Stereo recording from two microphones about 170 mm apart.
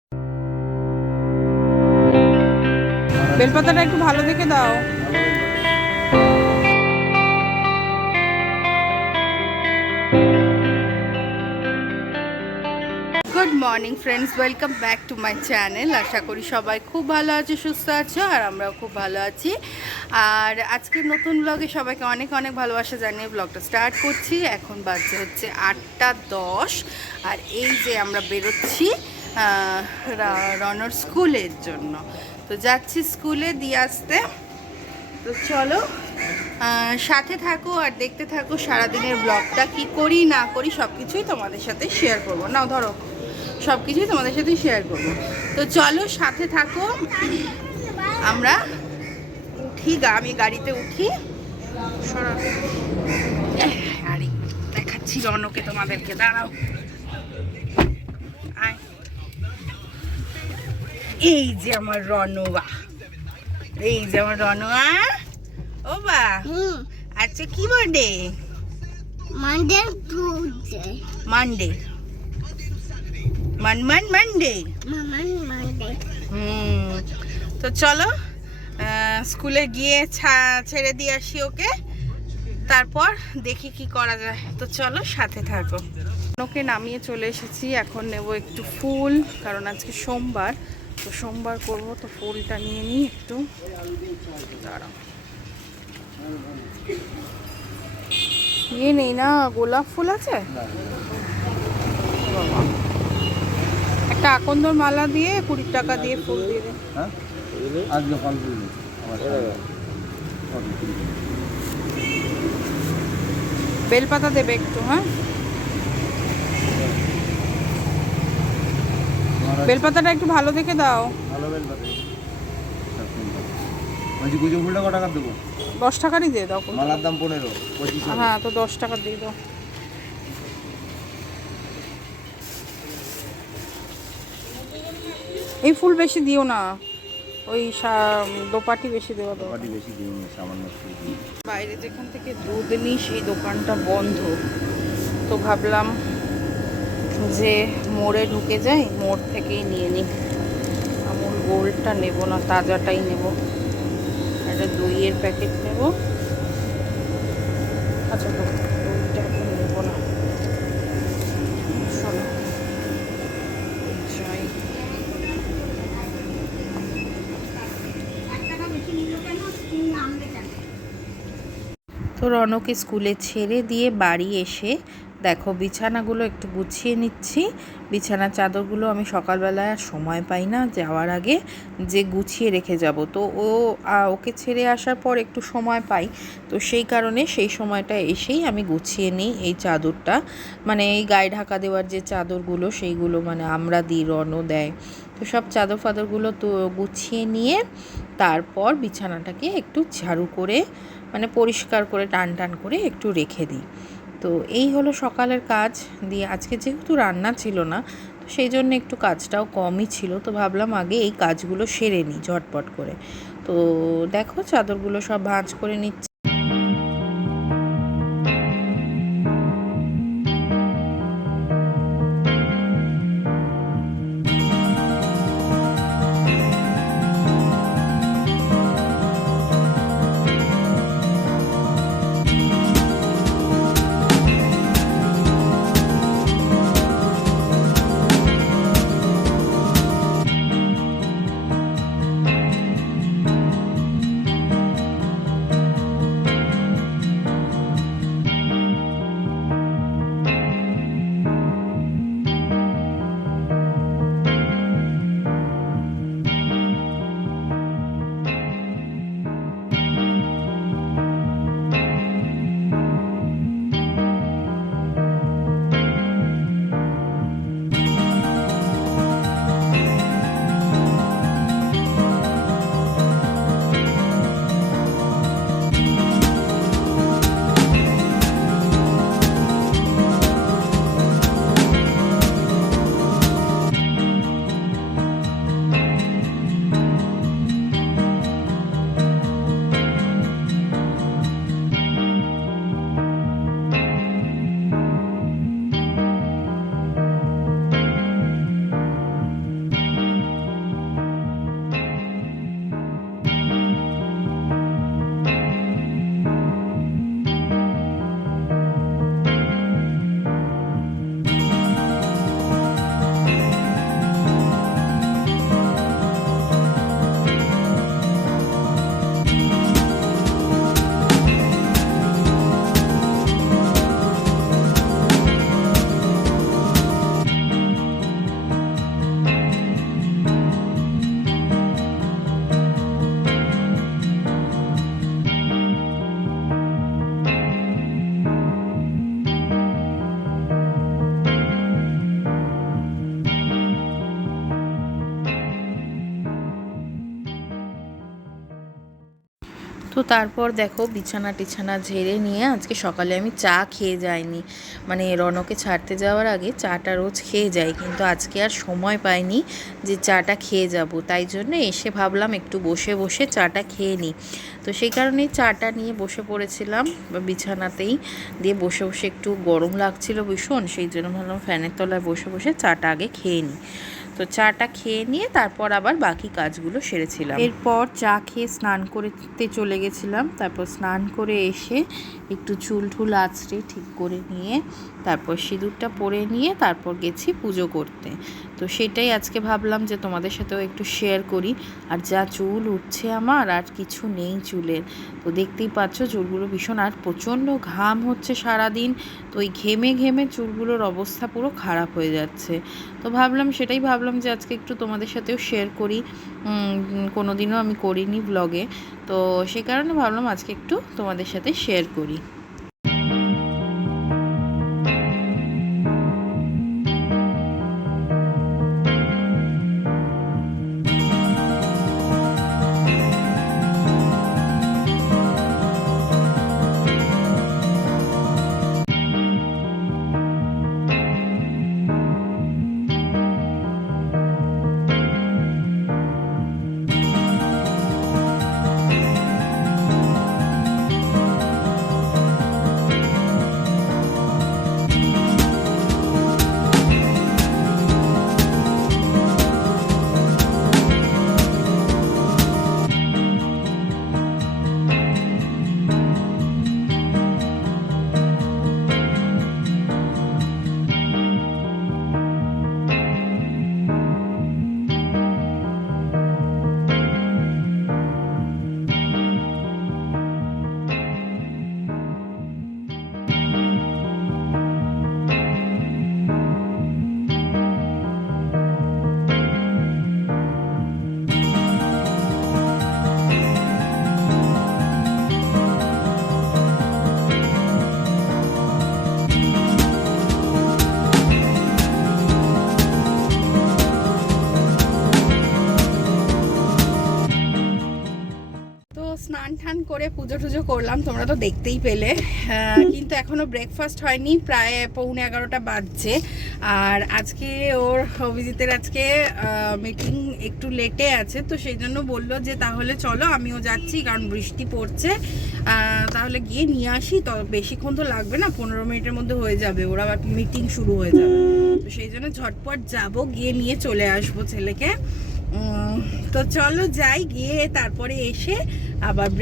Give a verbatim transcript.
বেলপাতাটা একটু ভালো দেখে দাও। Good morning friends, welcome back to my channel. আশা করি সবাই খুব ভালো আছে, সুস্থ আছো, আর আমরাও খুব ভালো আছি। আর আজকের নতুন ব্লগে সবাইকে অনেক অনেক ভালোবাসা জানিয়ে ব্লগটা স্টার্ট করছি। এখন বাজে হচ্ছে আটটা দশ, আর এই যে আমরা বেরোচ্ছি রনর স্কুলের জন্য। তো যাচ্ছি স্কুলে দিয়ে আসতে। তো চলো সাথে থাকো আর দেখতে থাকো সারাদিনের ব্লগটা, কি করি না করি সব কিছুই তোমাদের সাথে শেয়ার করবো। নাও ধরো, সব কিছুই তোমাদের সাথে শেয়ার করবো। তো চলো সাথে থাকো। আমরা উঠি, আমি গাড়িতে উঠি, গাড়ি দেখাচ্ছি রনকে তোমাদেরকে, দাঁড়াও। এই যে আমার রনোয়া, এই যে আমার রনোয়া। ও বা আচ্ছা, কি বার্থডে? মানডে মানডে মান মান মানডে মানডে হুম তো চলো স্কুলে গিয়ে ছেড়ে দিয়ে আসি ওকে, তারপর দেখি কি করা যায়। তো চলো সাথে থাকো। ওকে নামিয়ে চলে এসেছি, এখন নেব একটু ফুল, কারণ আজকে সোমবার, তো সোমবার করব, তো ফুলটা নিয়ে নিই একটু, দাঁড়াও। ইয়ে নেই না, গোলাপ ফুল আছে? একটা আকন্দর মালা দিয়ে কুড়ি টাকা দিয়ে ফুল দিয়ে দে। বেলপাতা দেবে একটু, হ্যাঁ বেলপাতাটা একটু ভালো দেখে দাও। ভালো বেলপাতা মানে গুজো ফুলটা কত টাকা দেবো? দশ টাকারই দিয়ে দাও। মালার দাম পনেরো পঁচিশ। হ্যাঁ তো দশ টাকা দিয়ে দাও। এই ফুল বেশি দিও না, ওই দোপাটি বেশি দেওয়া দাও। দোপাটি বেশি দিও না, সামান্য ফুল দিই। বাইরে যেখান থেকে দুধ নিই সেই দোকানটা বন্ধ, তো ভাবলাম যে মোড়ে ঢুকে যাই, মোড় থেকেই নিয়ে নিই। আমুল গোল্ডটা নেব না, তাজাটাই নেব। একটা দইয়ের প্যাকেট নেব। আচ্ছা দইটা এখন নেব না, চলো যাই। তো রনকে স্কুলে ছেড়ে দিয়ে বাড়ি এসে দেখো বিছানাগুলো একটু গুছিয়ে নিচ্ছি। বিছানা চাদরগুলো আমি সকালবেলায় আর সময় পাই না যাওয়ার আগে যে গুছিয়ে রেখে যাব, তো ও ওকে ছেড়ে আসার পর একটু সময় পাই, তো সেই কারণে সেই সময়টা এসেই আমি গুছিয়ে নিই এই চাদরটা, মানে এই গায়ে ঢাকা দেওয়ার যে চাদরগুলো সেইগুলো মানে আমরা দিই, রনও দেয়, তো সব চাদর ফাদরগুলো তো গুছিয়ে নিয়ে তারপর বিছানাটাকে একটু ঝাড়ু করে মানে পরিষ্কার করে টান টান করে একটু রেখে দিই। তো এই হলো সকালের কাজ দিয়ে। আজকে যেহেতু রান্না ছিল না, তো সেই জন্য একটু কাজটাও কমই ছিল, তো ভাবলাম আগে এই কাজগুলো সেরে নিই ঝটপট করে। তো দেখো চাদরগুলো সব ভাঁজ করে নিচ্ছি। তো তারপর দেখো বিছানা টিছানা ঝেড়ে নিয়ে আজকে সকালে আমি চা খেয়ে যাইনি, মানে রনকে ছাড়তে যাওয়ার আগে চাটা রোজ খেয়ে যাই, কিন্তু আজকে আর সময় পাইনি যে চাটা খেয়ে যাব, তাই জন্য এসে ভাবলাম একটু বসে বসে চাটা খেয়ে নিই। তো সেই কারণেই চাটা নিয়ে বসে পড়েছিলাম বিছানাতেই, দিয়ে বসে বসে একটু গরম লাগছিল ভীষণ, সেই জন্য ভাবলাম ফ্যানের তলায় বসে বসে চাটা আগে খেয়ে নিই। তো চাটা খেয়ে নিয়ে তারপর আবার বাকি কাজগুলো সেরেছিলাম। এরপর চা খেয়ে স্নান করতে চলে গেছিলাম, তারপর স্নান করে এসে একটু চুল ঠুল আঁচড়ে ঠিক করে নিয়ে তারপর সিঁদুরটা পরে নিয়ে তারপর গেছি পুজো করতে। তো সেটাই আজকে ভাবলাম যে তোমাদের সাথেও একটু শেয়ার করি। আর যা চুল উঠছে আমার, আর কিছু নেই চুলের, তো দেখতেই পাচ্ছ চুলগুলো ভীষণ, আর প্রচণ্ড ঘাম হচ্ছে সারাদিন, তো ওই ঘেমে ঘেমে চুলগুলোর অবস্থা পুরো খারাপ হয়ে যাচ্ছে। তো ভাবলাম সেটাই ভাবলাম যে আজকে একটু তোমাদের সাথেও শেয়ার করি, কোনো দিনও আমি করিনি ব্লগে, তো সেই কারণে ভাবলাম আজকে একটু তোমাদের সাথে শেয়ার করি। স্নান টান করে পুজো টুজো করলাম, তোমরা তো দেখতেই পেলে, কিন্তু এখনো ব্রেকফাস্ট হয়নি, প্রায় পৌনে এগারোটা বাজছে। আর আজকে ওর অভিজিতের আজকে মিটিং একটু লেটে আছে, তো সেই জন্য বললো যে তাহলে চলো আমিও যাচ্ছি, কারণ বৃষ্টি পড়ছে, তাহলে গিয়ে নিয়ে আসি, তো বেশিক্ষণ তো লাগবে না, পনেরো মিনিটের মধ্যে হয়ে যাবে, ওরা মিটিং শুরু হয়ে যাবে। তো সেই জন্য ঝটপট যাবো, গিয়ে নিয়ে চলে আসবো ছেলেকে। তো চলো যাই, গিয়ে তারপরে এসে আবার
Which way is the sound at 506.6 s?
10° left (ahead or behind).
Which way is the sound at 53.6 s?
45° right (ahead or behind).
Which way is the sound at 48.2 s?
Centre (ahead or behind).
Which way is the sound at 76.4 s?
5° right (ahead or behind).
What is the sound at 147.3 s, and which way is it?
Speech, 10° left (ahead or behind).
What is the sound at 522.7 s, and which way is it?
A woman's voice, 10° left (ahead or behind).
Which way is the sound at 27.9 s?
Centre (ahead or behind).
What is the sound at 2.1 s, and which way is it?
Music, centre (ahead or behind).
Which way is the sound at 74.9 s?
30° left (ahead or behind).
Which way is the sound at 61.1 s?
10° right (ahead or behind).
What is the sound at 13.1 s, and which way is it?
Speech, 5° left (ahead or behind).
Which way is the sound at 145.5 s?
5° left (ahead or behind).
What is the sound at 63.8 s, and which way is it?
Speech, 5° right (ahead or behind).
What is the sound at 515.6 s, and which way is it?
A woman's voice, 10° left (ahead or behind).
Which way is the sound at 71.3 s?
5° right (ahead or behind).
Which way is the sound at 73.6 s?
Centre (ahead or behind).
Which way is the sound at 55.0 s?
Centre (ahead or behind).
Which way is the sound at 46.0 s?
5° left (ahead or behind).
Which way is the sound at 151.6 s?
Centre (ahead or behind).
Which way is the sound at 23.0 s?
5° left (ahead or behind).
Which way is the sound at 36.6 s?
Centre (ahead or behind).